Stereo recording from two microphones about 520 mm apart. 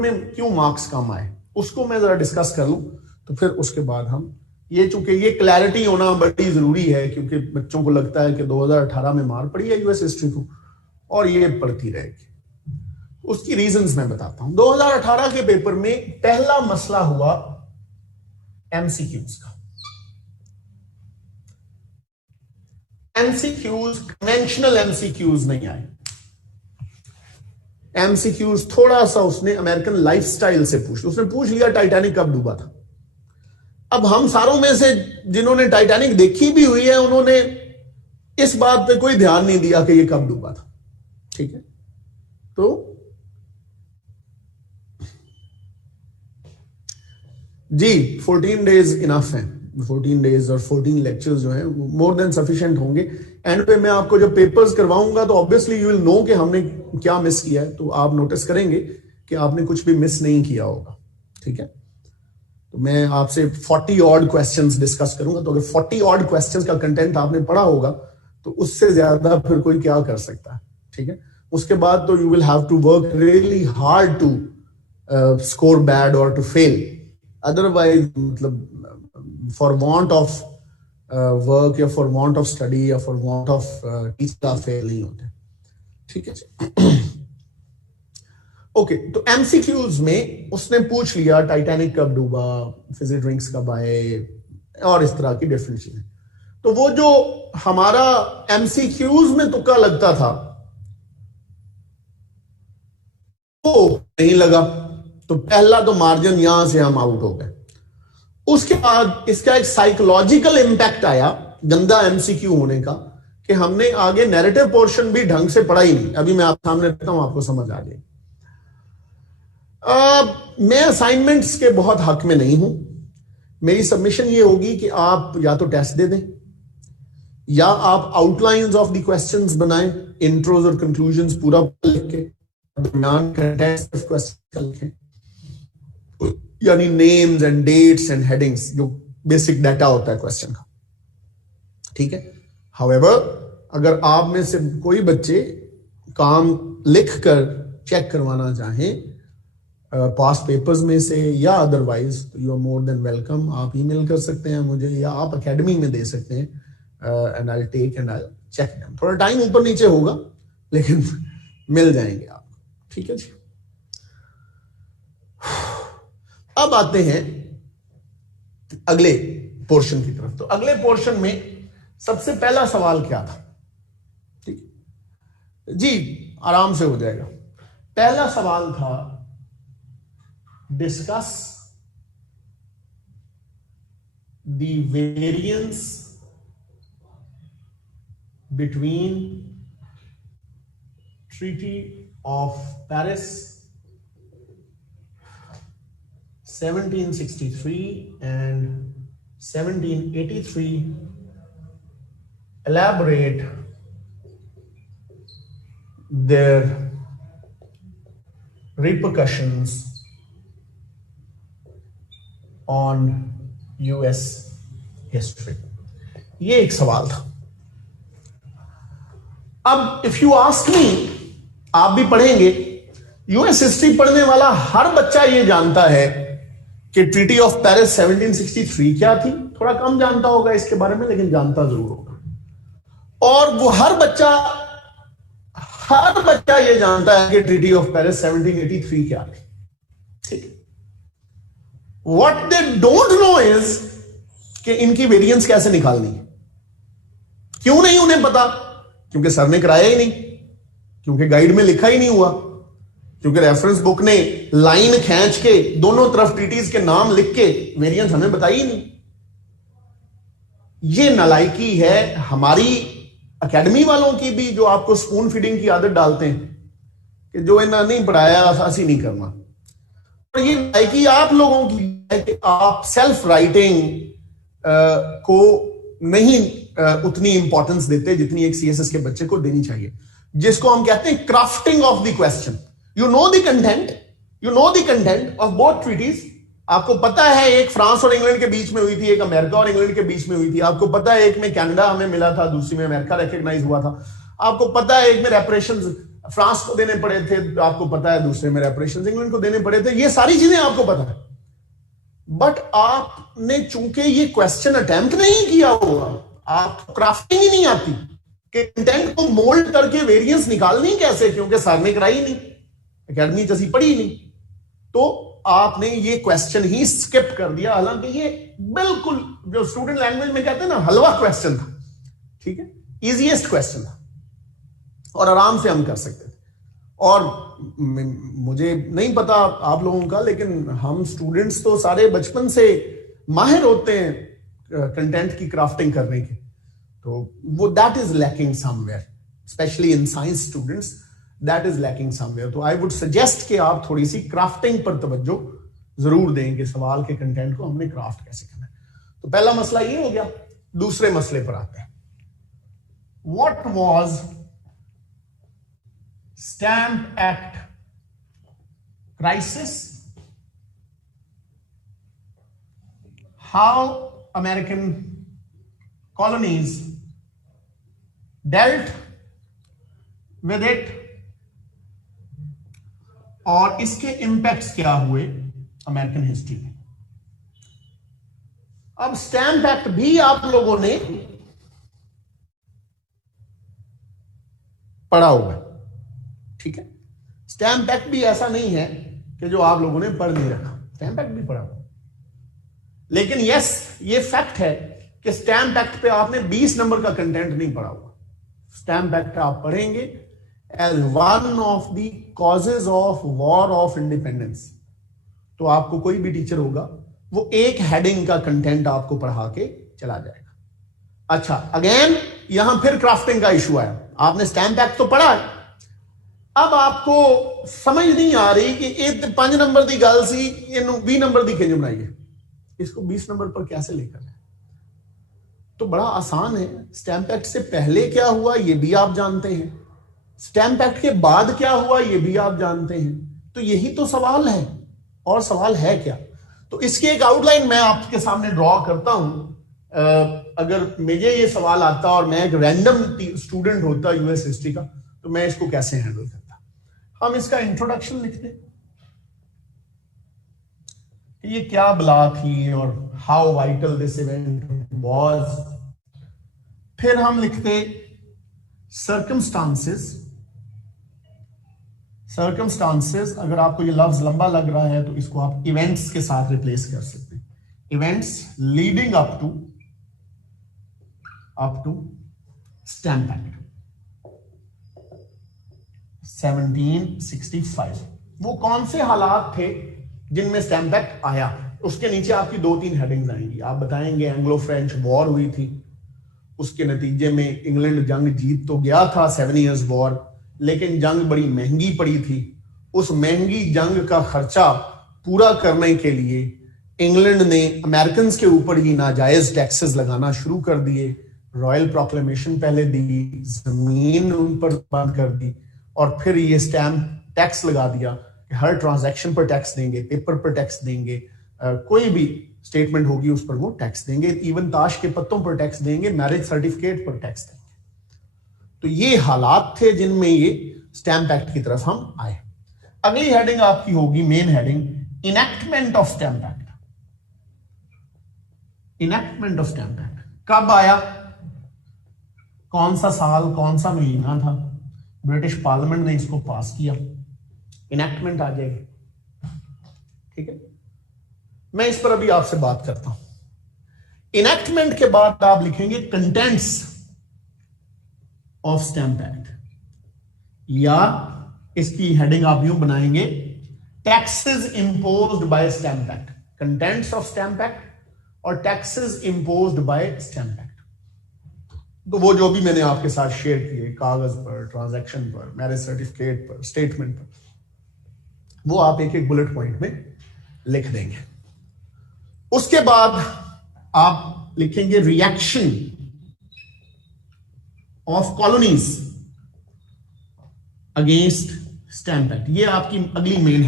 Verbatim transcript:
में क्यों मार्क्स कम आए उसको मैं जरा डिस्कस कर लूं, तो फिर उसके बाद हम ये, चूंकि ये क्लैरिटी होना बड़ी जरूरी है क्योंकि बच्चों को लगता है कि दो हज़ार अठारह में मार पड़ी है यूएस हिस्ट्री को और ये पढ़ती रहेगी। उसकी रीजंस मैं बताता हूं। दो हज़ार अठारह के पेपर में पहला मसला हुआ एमसीक्यूज का। एमसीक्यूज कन्वेंशनल एमसीक्यूज नहीं आए। एमसीक्यूज थोड़ा सा उसने अमेरिकन लाइफस्टाइल से पूछ उसने पूछ लिया टाइटैनिक कब डूबा था। अब हम सारों में से जिन्होंने टाइटैनिक देखी भी हुई है उन्होंने इस बात पे कोई ध्यान नहीं दिया कि ये कब डूबा था। ठीक है, तो जी फोर्टीन डेज इनफ है। फोर्टीन डेज और फोर्टीन लेक्चर्स जो है मोर देन सफिशिएंट होंगे। एंड पे मैं आपको जब पेपर्स करवाऊंगा तो ऑब्वियसली यू विल नो कि हमने क्या मिस किया है, तो आप नोटिस करेंगे कि आपने कुछ भी मिस नहीं किया होगा। ठीक है, तो मैं आपसे चालीस ऑड क्वेश्चंस डिस्कस करूंगा, तो अगर चालीस ऑड क्वेश्चंस का कंटेंट आपने पढ़ा होगा तो उससे ज्यादा फिर कोई क्या कर सकता है। ठीक है, उसके बाद तो you will have to work really hard to score bad और टू फेल, अदरवाइज मतलब फॉर वांट ऑफ वर्क या फॉर वांट ऑफ स्टडी या फॉर वांट ऑफ टीचिंग आप फेल नहीं होते। ठीक है जी, ओके okay, तो एमसीक्यूज में उसने पूछ लिया टाइटैनिक कब डूबा, फिजी ड्रिंक्स कब आए और इस तरह की डिफरेंट चीजें। तो वो जो हमारा एमसीक्यूज में तुक्का लगता था वो नहीं लगा, तो पहला तो मार्जिन यहां से हम आउट हो गए। उसके बाद इसका एक साइकोलॉजिकल इंपैक्ट आया गंदा एमसीक्यू होने का कि हमने आगे नैरेटिव पोर्शन भी ढंग से पढ़ा ही नहीं। अभी मैं आप सामने रखता हूं, आपको समझ आ जाएगी। Uh, मैं असाइनमेंट्स के बहुत हक में नहीं हूं। मेरी सबमिशन ये होगी कि आप या तो टेस्ट दे दें या आप आउटलाइंस ऑफ द क्वेश्चंस बनाएं, इंट्रोज और कंक्लूजन्स पूरा लिख के, दरमियान कंटेंट ऑफ क्वेश्चन लिखें, यानी names and dates and headings, जो बेसिक डाटा होता है क्वेश्चन का। ठीक है, हाउएवर अगर आप में से कोई बच्चे काम लिख कर चेक करवाना चाहें पास uh, पेपर्स में से या अदरवाइज, तो you are more than welcome. आप ईमेल कर सकते हैं मुझे या आप एकेडमी में दे सकते हैं, and I take and I check them. थोड़ा टाइम ऊपर नीचे होगा लेकिन मिल जाएंगे आप। ठीक है जी। अब आते हैं अगले पोर्शन की तरफ। तो अगले पोर्शन में सबसे पहला सवाल क्या था? ठीक जी, आराम से हो जाएगा। पहला सवाल था discuss the variance between treaty of Paris seventeen sixty three and seventeen eighty three, elaborate their repercussions on U S history। ये एक सवाल था। अब इफ यू आस्क मी, आप भी पढ़ेंगे, यूएस हिस्ट्री पढ़ने वाला हर बच्चा ये जानता है कि treaty of Paris seventeen sixty three क्या थी। थोड़ा कम जानता होगा इसके बारे में, लेकिन जानता जरूर होगा। और वो हर बच्चा हर बच्चा ये जानता है कि treaty of Paris seventeen eighty three क्या थी। ठीक है, what they don't know is कि इनकी वेरिएंस कैसे निकालनी है। क्यों नहीं उन्हें पता? क्योंकि सर ने कराया ही नहीं, क्योंकि गाइड में लिखा ही नहीं हुआ, क्योंकि रेफरेंस बुक ने लाइन खींच के दोनों तरफ ट्रीटीज के नाम लिख के वेरिएंस हमें बताई ही नहीं। ये नालायकी है हमारी एकेडमी वालों की भी, जो आपको स्पून फीडिंग की आदत डालते हैं कि जो इन्हें नहीं पढ़ाया ऐसी नहीं करना। और ये नालायकी आप लोगों की है कि आप सेल्फ राइटिंग को नहीं आ, उतनी इंपॉर्टेंस देते जितनी एक सीएसएस के बच्चे को देनी चाहिए, जिसको हम कहते हैं crafting of the question. You know the content, you know the content of both treaties. आपको पता है एक फ्रांस और इंग्लैंड के बीच में हुई थी, एक अमेरिका और इंग्लैंड के बीच में हुई थी। आपको पता है एक में कनाडा हमें मिला था, दूसरी में अमेरिका रिकॉग्नाइज हुआ था। आपको पता है एक में रेपरेशंस फ्रांस को देने पड़े थे, आपको पता है दूसरे में रेपरेशंस इंग्लैंड को देने पड़े थे। ये सारी चीजें आपको पता है। बट आपने चूंकि ये क्वेश्चन अटेम्प्ट नहीं किया हुआ, आपको क्राफ्टिंग ही नहीं आती कि कंटेंट को मोल्ड करके वेरिएंस निकालनी कैसे, क्योंकि सर ने कराई नहीं, एकेडमी च असीं पढ़ी नहीं, तो आपने ये क्वेश्चन ही स्किप कर दिया। हालांकि ये बिल्कुल जो स्टूडेंट लैंग्वेज में कहते हैं ना हलवा क्वेश्चन था, ठीक है, इजीएस्ट क्वेश्चन था और आराम से हम कर सकते थे। और मुझे नहीं पता आप लोगों का, लेकिन हम स्टूडेंट्स तो सारे बचपन से माहिर होते हैं कंटेंट की क्राफ्टिंग करने के, तो वो that is lacking somewhere, specially in science students, that is lacking somewhere. तो आई वुड सजेस्ट कि आप थोड़ी सी क्राफ्टिंग पर तवज्जो जरूर दें कि सवाल के कंटेंट को हमने क्राफ्ट कैसे करना है। तो पहला मसला ये हो गया। दूसरे मसले पर आते हैं। What was stamp act crisis, how American colonies dealt with it, और इसके इंपैक्ट्स क्या हुए अमेरिकन हिस्ट्री में। अब स्टैम्प एक्ट भी आप लोगों ने पढ़ा हुआ है, ठीक है। स्टैम्प एक्ट भी ऐसा नहीं है कि जो आप लोगों ने पढ़ नहीं रखा, स्टैम्प एक्ट भी पढ़ा हुआ। लेकिन यस, ये फैक्ट है कि स्टैम्प एक्ट पे आपने बीस नंबर का कंटेंट नहीं पढ़ा हुआ। स्टैम्प एक्ट आप पढ़ेंगे as one of the causes of war of independence. तो आपको कोई भी टीचर होगा वो एक हेडिंग का कंटेंट आपको पढ़ा के चला जाएगा। अच्छा, अगेन यहां फिर क्राफ्टिंग का इशू आया। आपने स्टैम्प एक्ट तो पढ़ा है, अब आपको समझ नहीं आ रही कि एक पांच नंबर की गल सी, इन्हों बीस नंबर की खिंज बनाई है, इसको बीस नंबर पर कैसे लेकर आए। तो बड़ा आसान है। स्टैम्प एक्ट से पहले क्या हुआ ये भी आप जानते हैं, स्टैम्प एक्ट के बाद क्या हुआ ये भी आप जानते हैं। तो यही तो सवाल है, और सवाल है क्या। तो इसकी एक आउटलाइन मैं आपके सामने ड्रॉ करता हूं। अगर मुझे ये सवाल आता और मैं एक रैंडम स्टूडेंट होता यूएस हिस्ट्री का, तो मैं इसको कैसे हैंडल करता। हम इसका इंट्रोडक्शन लिखते हैं, ये क्या बला थी और how vital this event was. फिर हम लिखते सर्कमस्टांसेस। सर्कमस्टांसेस, अगर आपको ये लफ्ज लंबा लग रहा है तो इसको आप इवेंट्स के साथ रिप्लेस कर सकते हैं। Events leading up to up to stamp act seventeen sixty five. वो कौन से हालात थे जिनमें स्टैम्प एक्ट आया, उसके नीचे आपकी दो तीन हेडिंग्स आएंगी। आप बताएंगे एंग्लो फ्रेंच वॉर हुई थी, उसके नतीजे में इंग्लैंड जंग जीत तो गया था, सेवन इयर्स वॉर, लेकिन जंग बड़ी महंगी पड़ी थी। उस महंगी जंग का खर्चा पूरा करने के लिए इंग्लैंड ने अमेरिकन के ऊपर ही नाजायज टैक्सेस लगाना शुरू कर दिए। रॉयल प्रोक्लेमेशन पहले दी, जमीन उन पर बंद कर दी, और फिर ये स्टैम्प टैक्स लगा दिया कि हर ट्रांजैक्शन पर टैक्स देंगे, पेपर पर टैक्स देंगे, आ, कोई भी स्टेटमेंट होगी उस पर वो टैक्स देंगे, इवन ताश के पत्तों पर टैक्स देंगे, मैरिज सर्टिफिकेट पर टैक्स देंगे। तो ये हालात थे जिनमें ये स्टैम्प एक्ट की तरफ हम आए। अगली हेडिंग आपकी होगी, main heading, enactment of stamp act. Enactment of stamp act कब आया, कौन सा साल, कौन सा महीना था, ब्रिटिश पार्लियामेंट ने इसको पास किया, इनेक्टमेंट आ जाएगी। ठीक है, मैं इस पर अभी आपसे बात करता हूं। इनेक्टमेंट के बाद आप लिखेंगे कंटेंट्स ऑफ स्टैम्प एक्ट, या इसकी हेडिंग आप यूं बनाएंगे, taxes imposed bye stamp act. Contents of stamp act और taxes imposed bye stamp act. तो वो जो भी मैंने आपके साथ शेयर किए, कागज पर, ट्रांजैक्शन पर, मैरिज सर्टिफिकेट पर, स्टेटमेंट पर, वो आप एक एक बुलेट पॉइंट में लिख देंगे। उसके बाद आप लिखेंगे reaction of colonies against stamp act. ये आपकी अगली मेन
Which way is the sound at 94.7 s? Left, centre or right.
Centre.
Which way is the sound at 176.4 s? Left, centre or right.
Centre.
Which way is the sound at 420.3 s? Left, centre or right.
Centre.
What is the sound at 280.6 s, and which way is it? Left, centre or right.
A woman's voice, centre.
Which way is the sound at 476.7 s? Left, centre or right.
Centre.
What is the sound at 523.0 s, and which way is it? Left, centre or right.
Speech, centre.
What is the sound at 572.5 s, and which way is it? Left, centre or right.
Speech, centre.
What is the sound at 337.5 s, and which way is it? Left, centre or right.
Speech, centre.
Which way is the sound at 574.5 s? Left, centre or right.
Centre.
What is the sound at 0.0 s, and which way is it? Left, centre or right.
Speech, centre.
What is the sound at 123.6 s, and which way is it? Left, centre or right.
A man's voice, centre.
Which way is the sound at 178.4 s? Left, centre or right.
Centre.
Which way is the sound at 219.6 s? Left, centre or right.
Centre.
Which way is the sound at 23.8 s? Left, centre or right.
Centre.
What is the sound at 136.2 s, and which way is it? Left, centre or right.
A man's voice, centre.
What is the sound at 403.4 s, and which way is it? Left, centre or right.
A man's voice, centre.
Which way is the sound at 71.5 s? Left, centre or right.
Centre.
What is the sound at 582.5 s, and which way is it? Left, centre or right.
Speech, centre.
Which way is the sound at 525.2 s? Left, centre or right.
Centre.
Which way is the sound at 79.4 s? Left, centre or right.
Centre.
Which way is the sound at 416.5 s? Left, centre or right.
Centre.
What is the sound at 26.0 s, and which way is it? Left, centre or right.
Finger snapping, centre.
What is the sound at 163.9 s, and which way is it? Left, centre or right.
Clicking, centre.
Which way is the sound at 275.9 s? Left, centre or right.
Centre.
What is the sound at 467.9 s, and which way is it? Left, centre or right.
Speech, centre.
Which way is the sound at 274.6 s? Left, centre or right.
Centre.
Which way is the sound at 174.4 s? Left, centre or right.
Centre.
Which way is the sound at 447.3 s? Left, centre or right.
Centre.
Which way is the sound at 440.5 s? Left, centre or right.
Centre.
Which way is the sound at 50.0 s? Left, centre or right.
Centre.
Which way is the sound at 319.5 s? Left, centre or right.
Centre.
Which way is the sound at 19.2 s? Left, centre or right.
Centre.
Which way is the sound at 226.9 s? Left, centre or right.
Centre.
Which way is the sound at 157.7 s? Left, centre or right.
Centre.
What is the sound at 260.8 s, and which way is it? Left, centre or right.
Speech, centre.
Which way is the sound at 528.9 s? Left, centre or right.
Centre.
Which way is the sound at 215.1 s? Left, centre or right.
Centre.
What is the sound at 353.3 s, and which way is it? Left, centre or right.
Speech, centre.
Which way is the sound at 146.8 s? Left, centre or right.
Centre.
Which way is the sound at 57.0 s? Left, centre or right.
Centre.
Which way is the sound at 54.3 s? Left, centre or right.
Centre.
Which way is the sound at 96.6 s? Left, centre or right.
Centre.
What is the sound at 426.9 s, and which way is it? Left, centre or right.
Speech, centre.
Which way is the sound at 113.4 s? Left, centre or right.
Centre.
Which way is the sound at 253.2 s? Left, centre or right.
Centre.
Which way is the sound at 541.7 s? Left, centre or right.
Centre.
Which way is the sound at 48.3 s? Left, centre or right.
Centre.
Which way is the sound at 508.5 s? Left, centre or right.
Centre.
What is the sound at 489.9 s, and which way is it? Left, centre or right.
Speech, centre.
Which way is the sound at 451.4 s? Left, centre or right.
Centre.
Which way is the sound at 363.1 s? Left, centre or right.
Centre.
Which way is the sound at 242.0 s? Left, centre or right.
Centre.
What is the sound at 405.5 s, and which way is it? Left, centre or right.
A man's voice, centre.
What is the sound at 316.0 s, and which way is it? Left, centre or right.
A woman's voice, centre.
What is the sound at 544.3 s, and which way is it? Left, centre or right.
Speech, centre.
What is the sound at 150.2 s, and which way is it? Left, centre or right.
Speech, centre.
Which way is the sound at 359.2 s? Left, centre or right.
Centre.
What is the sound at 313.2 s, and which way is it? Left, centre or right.
A woman's voice, centre.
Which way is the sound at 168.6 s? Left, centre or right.
Centre.